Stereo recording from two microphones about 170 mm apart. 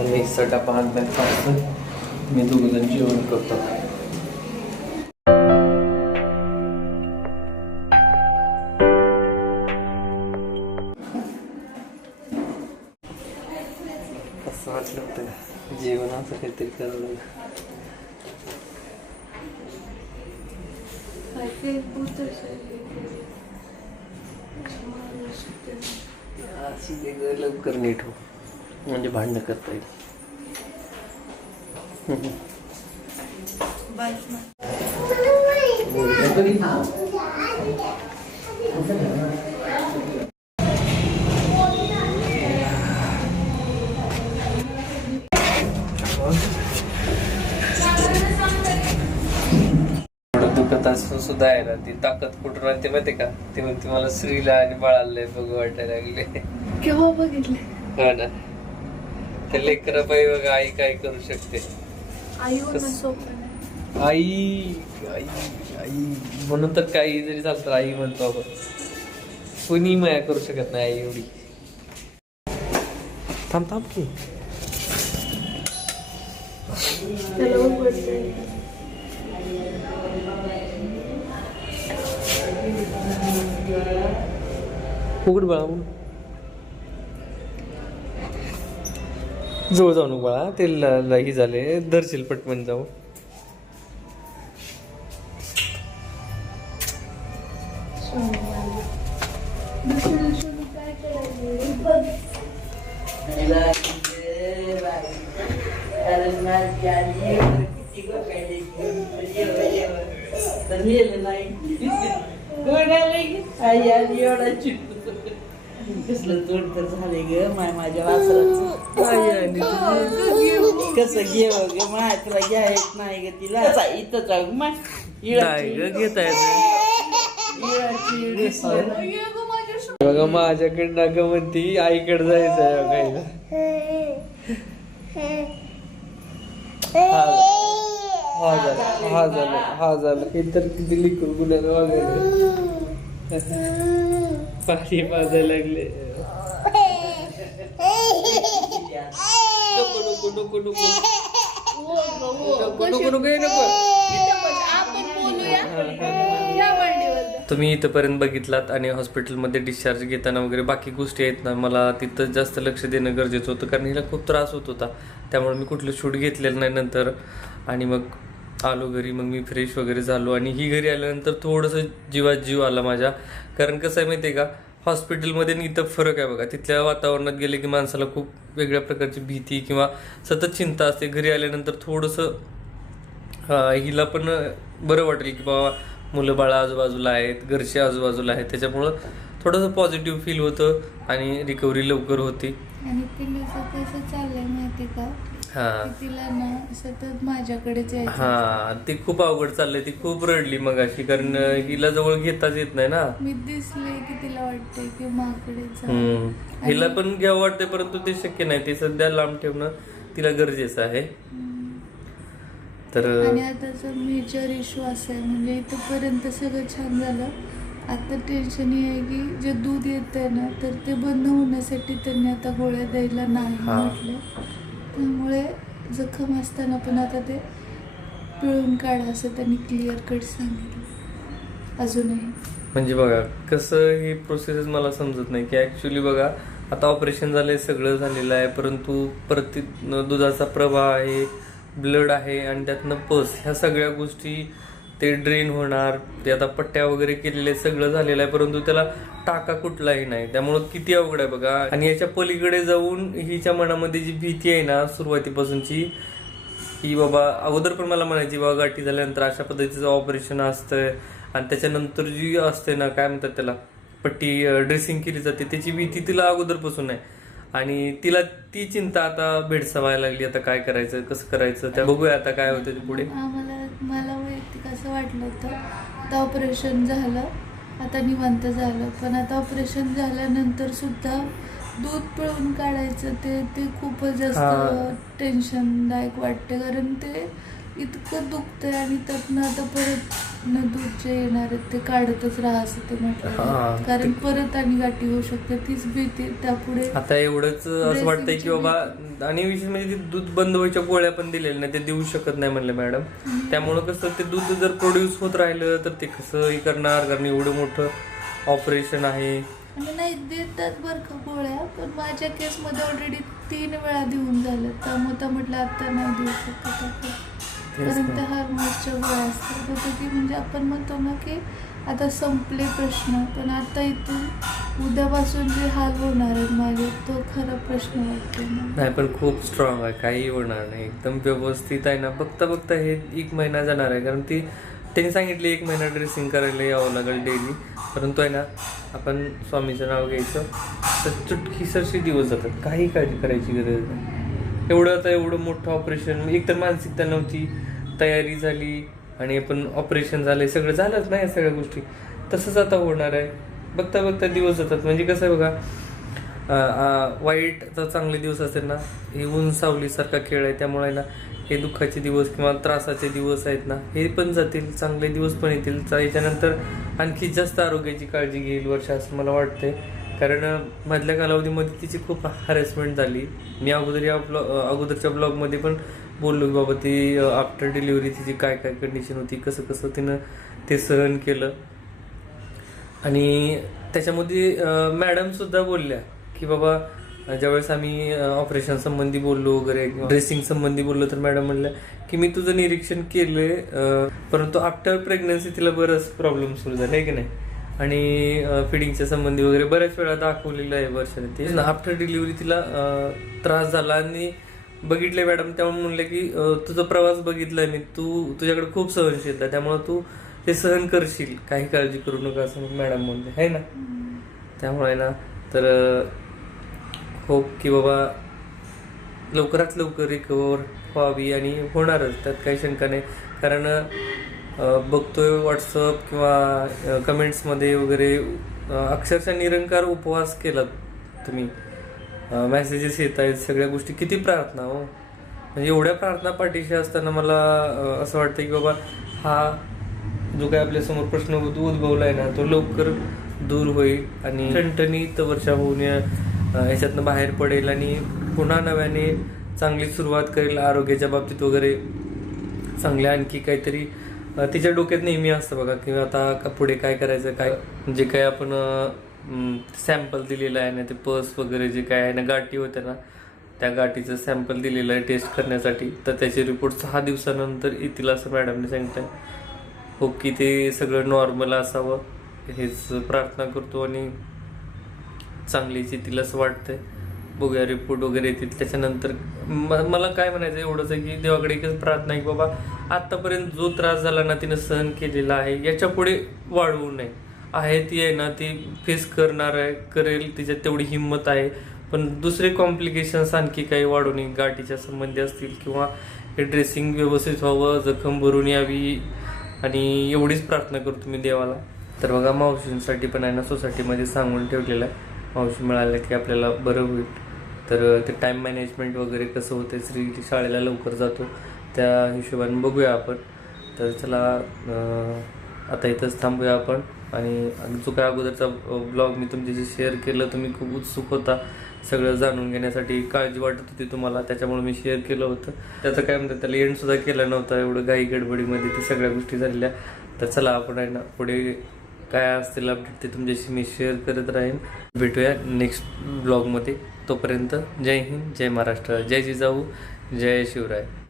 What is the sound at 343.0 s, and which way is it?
Speech, 5° left (ahead or behind).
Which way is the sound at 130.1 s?
5° left (ahead or behind).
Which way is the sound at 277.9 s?
30° right (ahead or behind).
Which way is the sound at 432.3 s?
15° left (ahead or behind).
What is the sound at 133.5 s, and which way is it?
Babbling, 15° right (ahead or behind).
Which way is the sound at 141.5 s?
45° left (ahead or behind).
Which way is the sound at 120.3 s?
30° right (ahead or behind).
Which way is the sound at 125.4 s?
10° left (ahead or behind).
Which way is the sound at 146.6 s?
35° left (ahead or behind).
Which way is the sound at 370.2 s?
10° left (ahead or behind).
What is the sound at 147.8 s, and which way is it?
Laughter, 25° left (ahead or behind).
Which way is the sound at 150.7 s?
35° left (ahead or behind).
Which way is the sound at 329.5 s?
15° left (ahead or behind).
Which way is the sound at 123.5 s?
35° right (ahead or behind).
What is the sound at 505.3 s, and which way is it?
Speech, 15° left (ahead or behind).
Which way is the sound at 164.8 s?
5° left (ahead or behind).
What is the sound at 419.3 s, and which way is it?
Speech, 15° left (ahead or behind).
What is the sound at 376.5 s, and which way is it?
Speech, 15° left (ahead or behind).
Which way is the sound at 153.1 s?
15° left (ahead or behind).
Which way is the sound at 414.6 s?
15° left (ahead or behind).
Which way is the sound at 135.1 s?
25° right (ahead or behind).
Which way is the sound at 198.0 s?
10° left (ahead or behind).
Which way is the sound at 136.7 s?
10° right (ahead or behind).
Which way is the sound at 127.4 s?
10° right (ahead or behind).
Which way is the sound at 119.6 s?
30° right (ahead or behind).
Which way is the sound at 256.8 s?
15° left (ahead or behind).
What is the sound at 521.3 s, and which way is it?
Speech, 10° left (ahead or behind).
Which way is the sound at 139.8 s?
5° left (ahead or behind).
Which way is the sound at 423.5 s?
15° left (ahead or behind).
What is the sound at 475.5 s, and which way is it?
A man's voice, 10° left (ahead or behind).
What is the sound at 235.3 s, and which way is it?
Speech, 5° left (ahead or behind).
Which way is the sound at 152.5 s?
65° right (ahead or behind).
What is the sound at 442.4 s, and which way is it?
A man's voice, 5° left (ahead or behind).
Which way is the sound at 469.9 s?
10° left (ahead or behind).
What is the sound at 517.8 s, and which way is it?
Speech, 10° left (ahead or behind).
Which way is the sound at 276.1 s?
30° right (ahead or behind).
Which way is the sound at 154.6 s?
80° right.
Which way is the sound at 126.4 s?
40° right (ahead or behind).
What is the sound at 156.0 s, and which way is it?
Child singing, 10° right (ahead or behind).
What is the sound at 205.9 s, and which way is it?
Speech, 10° left (ahead or behind).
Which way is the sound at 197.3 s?
30° right (ahead or behind).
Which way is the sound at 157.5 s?
5° left (ahead or behind).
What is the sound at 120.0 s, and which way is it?
Music, 10° right (ahead or behind).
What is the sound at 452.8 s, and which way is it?
Speech, 15° left (ahead or behind).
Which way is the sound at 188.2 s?
5° left (ahead or behind).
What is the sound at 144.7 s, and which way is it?
A man's voice, 50° left (ahead or behind).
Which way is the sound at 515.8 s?
10° left (ahead or behind).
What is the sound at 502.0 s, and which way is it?
Speech, 15° left (ahead or behind).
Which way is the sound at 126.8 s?
30° right (ahead or behind).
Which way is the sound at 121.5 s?
30° right (ahead or behind).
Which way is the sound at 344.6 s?
5° left (ahead or behind).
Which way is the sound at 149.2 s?
15° left (ahead or behind).